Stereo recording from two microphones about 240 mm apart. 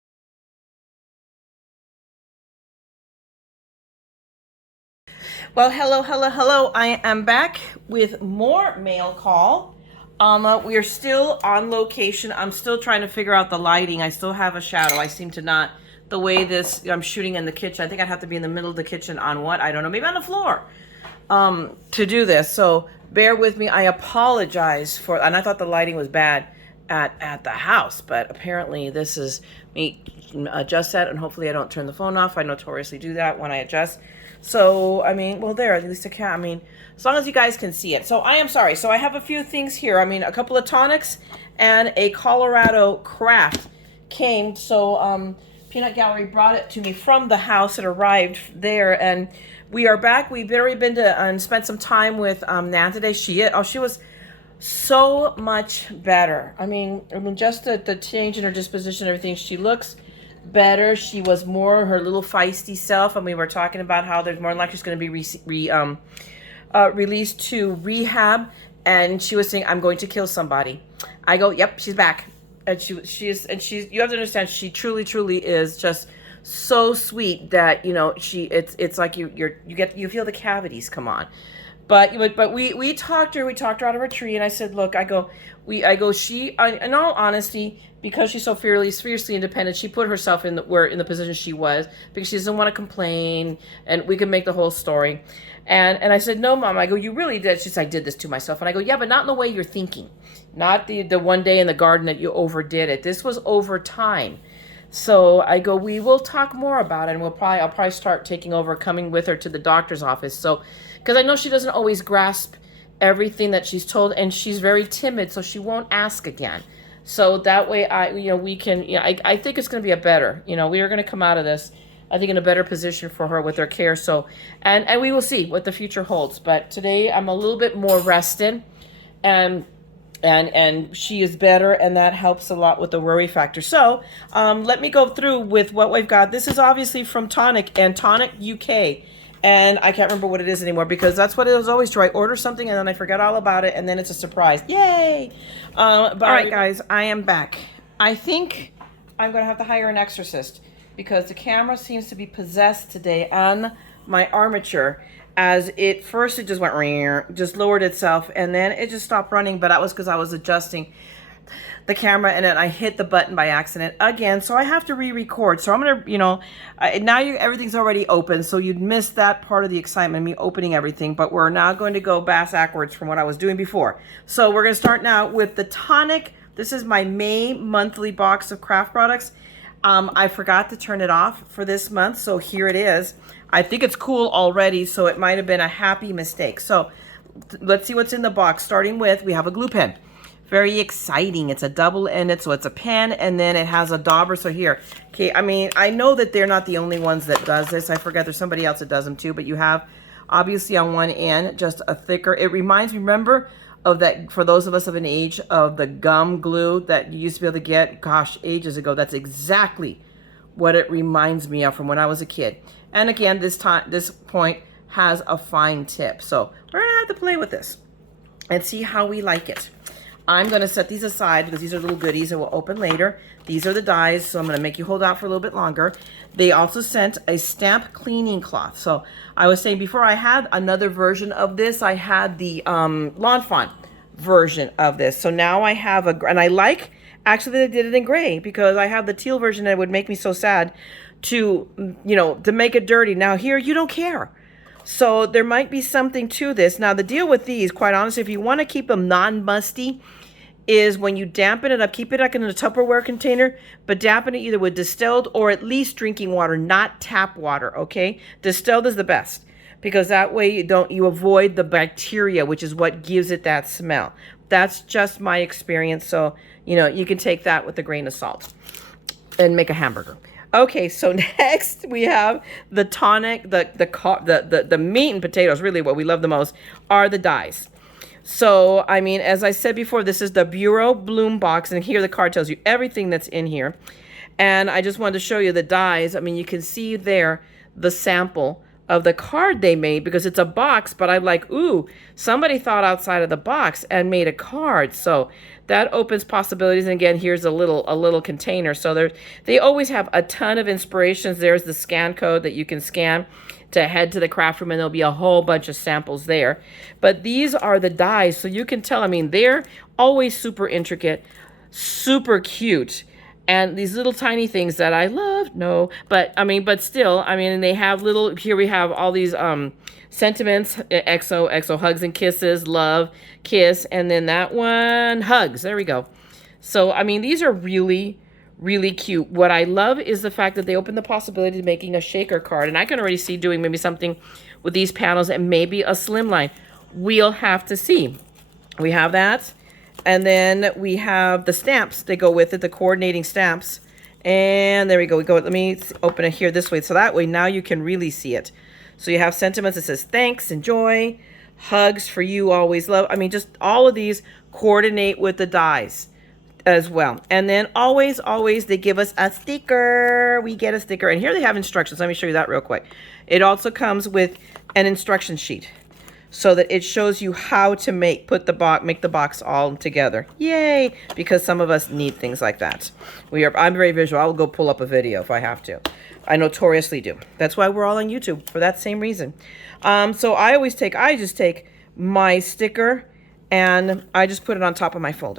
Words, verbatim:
Well, hello, hello, hello. I am back with more mail call. Um, uh, we are still on location. I'm still trying to figure out the lighting. I still have a shadow. I seem to not, the way this, I'm shooting in the kitchen. I think I'd have to be in the middle of the kitchen on what? I don't know. Maybe on the floor um, to do this. So bear with me. I apologize for, and I thought the lighting was bad at, at the house, but apparently this is me adjust that, and hopefully I don't turn the phone off. I notoriously do that when I adjust. So, I mean, well, there, at least a cat. I mean, as long as you guys can see it. So, I am sorry. So, I have a few things here. I mean, a couple of tonics and a Colorado Craft came. So, um, Peanut Gallery brought it to me from the house. It arrived there, and we are back. We've already been to and spent some time with um, Nan today. She, oh, she was so much better. I mean, I mean, just the, the change in her disposition, everything. She looks better. She was more her little feisty self, and we were talking about how there's more than likely she's going to be re, re, um, uh, released to rehab, and she was saying, "I'm going to kill somebody." I go, "Yep, she's back," and she she is, and she's. You have to understand, she truly, truly is just so sweet that you know she. It's it's like you you're you get you feel the cavities come on. But but we we talked to her. We talked her out of her tree, and I said, "Look, I go, we I go. She, I, in all honesty, because she's so fiercely fiercely independent, she put herself in the where in the position she was because she doesn't want to complain, and we can make the whole story." And and I said, "No, Mom." I go, "You really did." She said, "I did this to myself." And I go, "Yeah, but not in the way you're thinking. Not the the one day in the garden that you overdid it. This was over time." So I go, "We will talk more about it, and we'll probably I'll probably start taking over, coming with her to the doctor's office." So. Because I know she doesn't always grasp everything that she's told, and she's very timid, so she won't ask again. So that way, I, you know, we can, you know, I, I think it's going to be a better, you know, we are going to come out of this, I think, in a better position for her with her care. So, and, and we will see what the future holds. But today, I'm a little bit more rested, and and and she is better, and that helps a lot with the worry factor. So, um, let me go through with what we've got. This is obviously from Tonic and Tonic U K. And I can't remember what it is anymore because that's what it was always true. I order something and then I forget all about it, and then it's a surprise. Yay! Uh, but all right, guys, I am back. I think I'm going to have to hire an exorcist because the camera seems to be possessed today on my armature. As it first, it just went, just lowered itself, and then it just stopped running. But that was because I was adjusting the camera, and then I hit the button by accident again, so I have to re-record. So I'm gonna, you know, uh, now you everything's already open, so you'd miss that part of the excitement, me opening everything. But we're now going to go bass backwards from what I was doing before. So we're gonna start now with the Tonic. This is my May monthly box of craft products. Um, I forgot to turn it off for this month, so here it is. I think it's cool already, so it might have been a happy mistake. So let's see what's in the box. Starting with, we have a glue pen. Very exciting. It's a double-ended, so it's a pen, and then it has a dauber. So here, okay, I mean, I know that they're not the only ones that does this. I forget there's somebody else that does them too, but you have, obviously, on one end, just a thicker, it reminds me, remember, of that, for those of us of an age, of the gum glue that you used to be able to get, gosh, ages ago. That's exactly what it reminds me of from when I was a kid. And again, this time, this point has a fine tip. So we're gonna have to play with this and see how we like it. I'm gonna set these aside because these are little goodies that will open later. These are the dies, so I'm gonna make you hold out for a little bit longer. They also sent a stamp cleaning cloth. So I was saying before, I had another version of this. I had the um, Lawn Fawn version of this. So now I have a, and I like, actually they did it in gray because I have the teal version that would make me so sad to, you know, to make it dirty. Now here, you don't care. So there might be something to this. Now the deal with these, quite honestly, if you want to keep them non-musty, is when you dampen it up, keep it like in a Tupperware container, but dampen it either with distilled or at least drinking water, not tap water, okay? Distilled is the best because that way you don't, you avoid the bacteria, which is what gives it that smell. That's just my experience. So, you know, you can take that with a grain of salt and make a hamburger. Okay, so next we have the tonic, the the the the, the meat and potatoes, really what we love the most, are the dies. So, I mean, as I said before, this is the Bureau Bloom box, and here the card tells you everything that's in here. And I just wanted to show you the dies. I mean, you can see there the sample of the card they made because it's a box, but I'm like, ooh, somebody thought outside of the box and made a card. So that opens possibilities. And again, here's a little a little container. So there, they always have a ton of inspirations. There's the scan code that you can scan to head to the craft room, and there'll be a whole bunch of samples there. But these are the dies, so you can tell, I mean, they're always super intricate, super cute. And these little tiny things that I love, no, but I mean, but still, I mean, they have little, here we have all these um, sentiments, X O, X O, hugs and kisses, love, kiss, and then that one, hugs, there we go. So, I mean, these are really, really cute. What I love is the fact that they open the possibility of making a shaker card, and I can already see doing maybe something with these panels and maybe a slimline. We'll have to see. We have that. And then we have the stamps that go with it, the coordinating stamps. And there we go. We go. Let me open it here this way. So that way now you can really see it. So you have sentiments that says thanks, enjoy, hugs for you, always love. I mean, just all of these coordinate with the dies as well. And then always, always they give us a sticker. We get a sticker. And here they have instructions. Let me show you that real quick. It also comes with an instruction sheet, so that it shows you how to make, put the box, make the box all together. Yay! Because some of us need things like that. We are, I'm very visual. I will go pull up a video if I have to. I notoriously do. That's why we're all on YouTube, for that same reason. Um, so I always take, I just take my sticker and I just put it on top of my folder.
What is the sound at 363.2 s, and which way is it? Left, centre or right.
Speech, centre.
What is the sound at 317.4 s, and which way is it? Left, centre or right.
A woman's voice, centre.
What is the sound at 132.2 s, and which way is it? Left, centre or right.
Speech, left.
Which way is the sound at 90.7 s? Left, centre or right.
Centre.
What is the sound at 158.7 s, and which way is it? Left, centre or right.
Speech, centre.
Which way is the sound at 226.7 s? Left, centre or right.
Centre.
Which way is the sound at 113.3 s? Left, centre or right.
Centre.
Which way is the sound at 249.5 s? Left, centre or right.
Centre.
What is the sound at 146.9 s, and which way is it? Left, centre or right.
Speech, centre.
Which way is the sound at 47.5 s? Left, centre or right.
Centre.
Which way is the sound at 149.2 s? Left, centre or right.
Left.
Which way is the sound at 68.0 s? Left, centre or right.
Centre.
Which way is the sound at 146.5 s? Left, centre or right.
Centre.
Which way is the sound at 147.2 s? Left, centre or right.
Centre.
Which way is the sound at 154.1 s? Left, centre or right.
Centre.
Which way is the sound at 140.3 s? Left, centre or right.
Centre.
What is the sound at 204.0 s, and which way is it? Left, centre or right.
Speech, centre.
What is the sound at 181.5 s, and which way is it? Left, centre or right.
Speech, centre.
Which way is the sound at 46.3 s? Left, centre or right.
Left.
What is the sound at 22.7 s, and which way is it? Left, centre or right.
A woman's voice, centre.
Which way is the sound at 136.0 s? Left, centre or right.
Centre.